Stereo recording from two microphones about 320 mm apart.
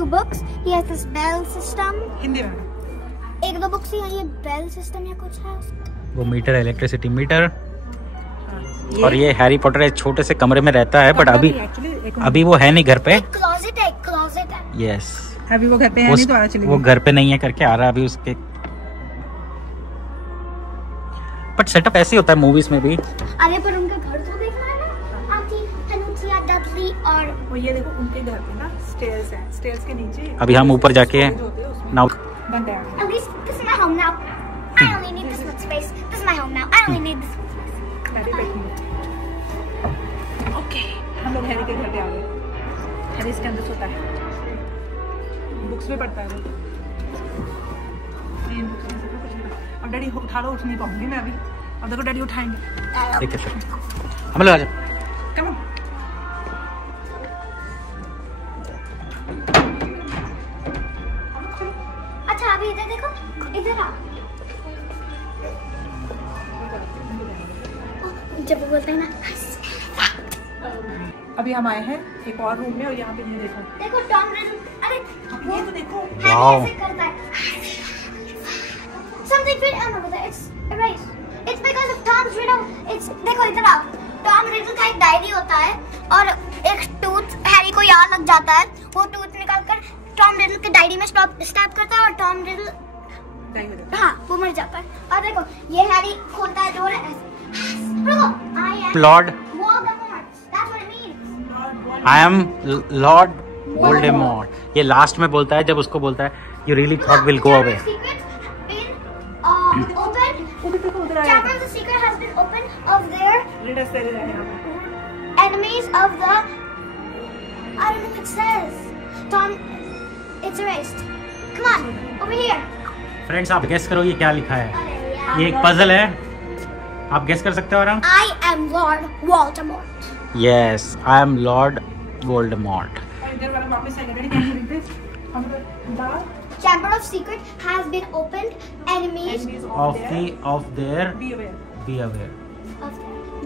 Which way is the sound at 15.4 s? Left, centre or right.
Right.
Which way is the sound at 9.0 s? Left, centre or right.
Centre.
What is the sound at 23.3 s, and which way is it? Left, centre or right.
A woman's voice, centre.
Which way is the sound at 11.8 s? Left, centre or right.
Right.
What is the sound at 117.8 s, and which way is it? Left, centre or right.
Speech, centre.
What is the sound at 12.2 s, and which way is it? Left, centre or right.
Speech, centre.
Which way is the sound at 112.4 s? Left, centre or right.
Left.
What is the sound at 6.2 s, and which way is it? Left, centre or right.
Speech, centre.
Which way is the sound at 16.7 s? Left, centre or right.
Centre.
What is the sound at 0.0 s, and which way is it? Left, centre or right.
Speech, centre.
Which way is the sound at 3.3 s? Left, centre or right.
Centre.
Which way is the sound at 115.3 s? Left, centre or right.
Centre.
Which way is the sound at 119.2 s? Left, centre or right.
Centre.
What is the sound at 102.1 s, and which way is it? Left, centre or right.
Speech, centre.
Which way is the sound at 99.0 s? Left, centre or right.
Centre.